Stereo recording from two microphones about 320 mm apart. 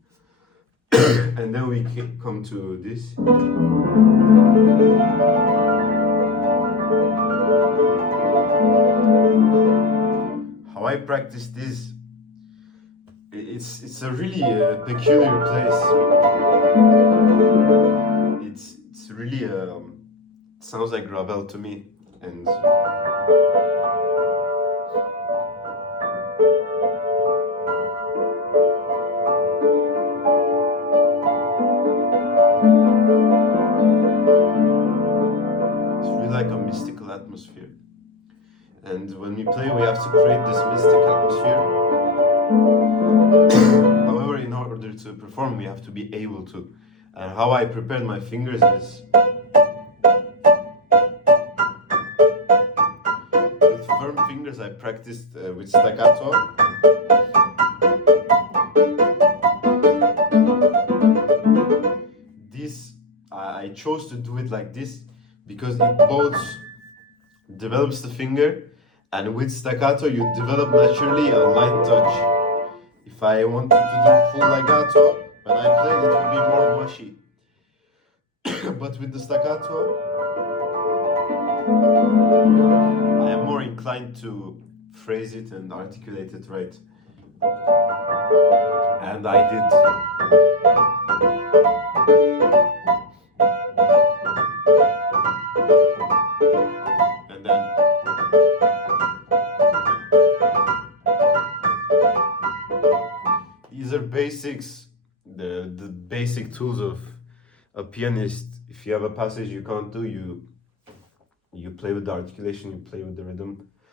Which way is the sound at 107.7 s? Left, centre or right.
Centre.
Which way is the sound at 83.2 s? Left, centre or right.
Centre.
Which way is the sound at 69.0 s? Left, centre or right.
Centre.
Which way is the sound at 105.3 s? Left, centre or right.
Centre.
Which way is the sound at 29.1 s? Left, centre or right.
Right.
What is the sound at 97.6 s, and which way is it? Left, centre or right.
Music, right.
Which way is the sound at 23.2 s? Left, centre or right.
Right.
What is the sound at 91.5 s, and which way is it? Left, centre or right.
Music, right.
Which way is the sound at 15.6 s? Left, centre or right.
Centre.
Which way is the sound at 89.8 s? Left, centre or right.
Right.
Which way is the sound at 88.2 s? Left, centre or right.
Right.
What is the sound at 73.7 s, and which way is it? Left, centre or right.
Music, right.